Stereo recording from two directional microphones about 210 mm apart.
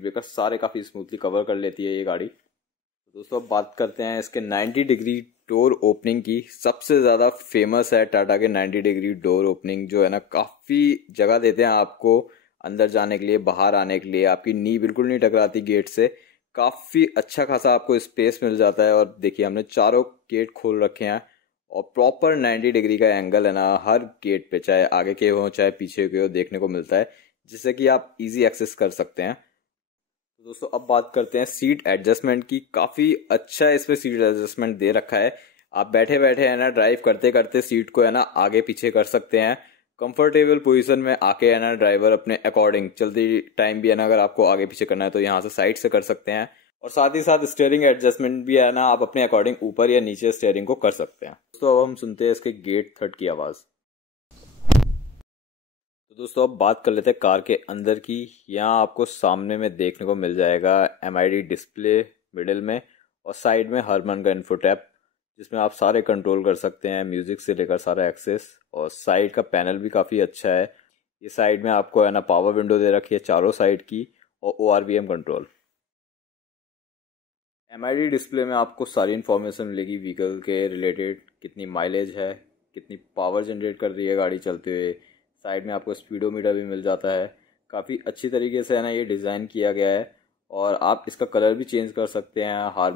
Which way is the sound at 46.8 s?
35° left (ahead or behind).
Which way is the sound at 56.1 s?
30° left (ahead or behind).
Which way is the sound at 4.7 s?
30° left (ahead or behind).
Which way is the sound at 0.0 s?
20° left (ahead or behind).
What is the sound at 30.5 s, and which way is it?
Speech, 25° left (ahead or behind).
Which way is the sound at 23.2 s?
50° left (ahead or behind).